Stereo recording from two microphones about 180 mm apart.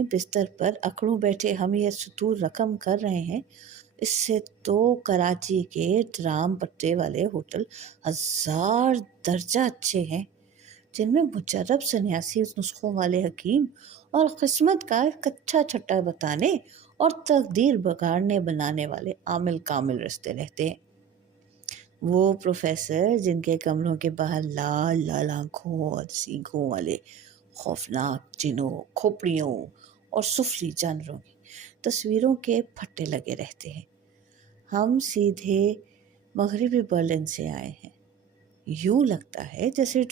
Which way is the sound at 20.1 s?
45° right (ahead or behind).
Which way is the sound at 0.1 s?
40° right (ahead or behind).